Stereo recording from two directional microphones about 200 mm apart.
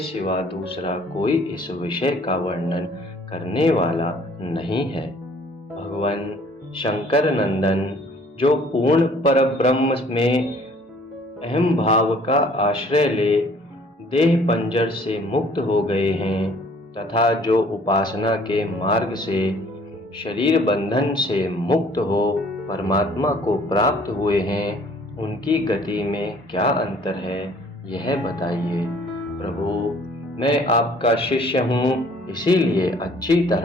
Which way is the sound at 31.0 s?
30° left (ahead or behind).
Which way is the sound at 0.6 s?
25° left (ahead or behind).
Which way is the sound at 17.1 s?
20° left (ahead or behind).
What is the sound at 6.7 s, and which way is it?
Speech, 25° left (ahead or behind).